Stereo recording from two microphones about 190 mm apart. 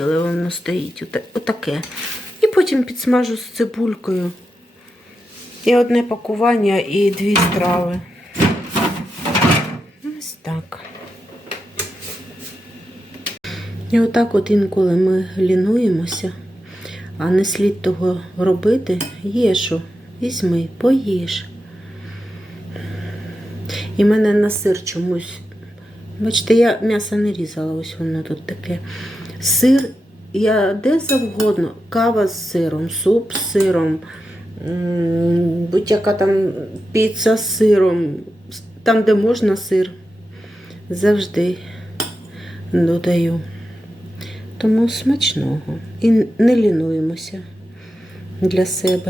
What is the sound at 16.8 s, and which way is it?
Speech, centre (ahead or behind).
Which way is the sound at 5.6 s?
Centre (ahead or behind).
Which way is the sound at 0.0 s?
5° left (ahead or behind).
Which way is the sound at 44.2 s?
Centre (ahead or behind).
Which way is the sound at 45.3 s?
Centre (ahead or behind).